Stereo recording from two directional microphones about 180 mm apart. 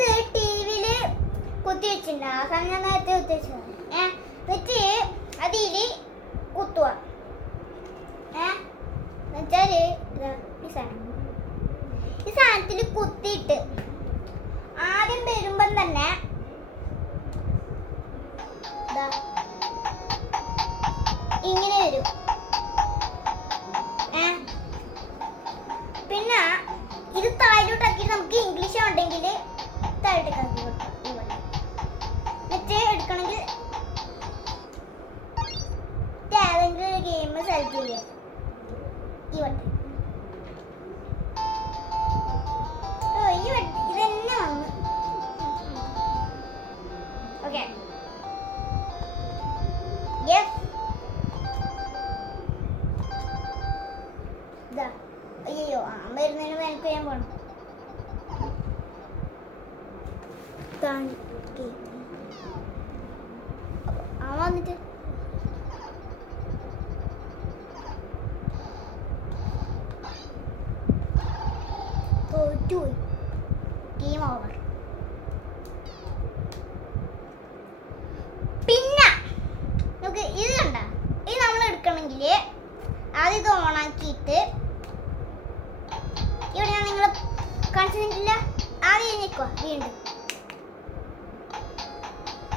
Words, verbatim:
ടിവിയില് കുത്തി വെച്ചിട്ടുണ്ട്. ആ സമയം ഞാൻ നേരത്തെ കുത്തി വെച്ചതാണ്. ഏഹ് എന്നിട്ട് അതില് കുത്തുക. ഏഹ് എന്നുവെച്ചാല് ഈ സാധനം ഈ സാധനത്തിൽ കുത്തിയിട്ട് ആദ്യം വരുമ്പം തന്നെ ഇങ്ങനെ വരും. ഏഹ് പിന്നെ ഇത് താഴോട്ടാക്കി നമുക്ക് ഇംഗ്ലീഷ് ഉണ്ടെങ്കിൽ താഴോട്ടേക്ക് ആക്കി കൊടുക്കാം. ഇവിടെ എന്നിട്ട് എടുക്കണമെങ്കിൽ ഏതെങ്കിലും ഒരു ഗെയിം സെലക്ട് ചെയ്യാം. ഇവിടെ ഇതന്നെ വന്ന് ഓക്കെ. യെസ് അയ്യോ ആ വരുന്നതിന് എനിക്ക് ചെയ്യാൻ പോണം. ആ വന്നിട്ട് തോറ്റുപോയി. Game over. പിന്നെ നമുക്ക് ഇത് കണ്ട ഇത് നമ്മൾ എടുക്കണമെങ്കിൽ ആദ്യം ഇത് ഓണാക്കിയിട്ട് ഇവിടെ ഞാൻ നിങ്ങൾ കാണിച്ചിട്ടില്ല ആദ്യം നിൽക്കുക വീണ്ടും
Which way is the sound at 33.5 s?
Centre (ahead or behind).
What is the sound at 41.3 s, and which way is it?
Music, 5° left (ahead or behind).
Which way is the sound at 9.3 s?
5° left (ahead or behind).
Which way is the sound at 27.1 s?
10° left (ahead or behind).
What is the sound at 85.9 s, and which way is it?
Music, 5° right (ahead or behind).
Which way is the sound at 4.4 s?
10° left (ahead or behind).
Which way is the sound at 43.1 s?
10° left (ahead or behind).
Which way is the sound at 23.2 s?
10° left (ahead or behind).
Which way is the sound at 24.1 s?
30° left (ahead or behind).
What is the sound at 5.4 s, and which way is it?
Babbling, 5° left (ahead or behind).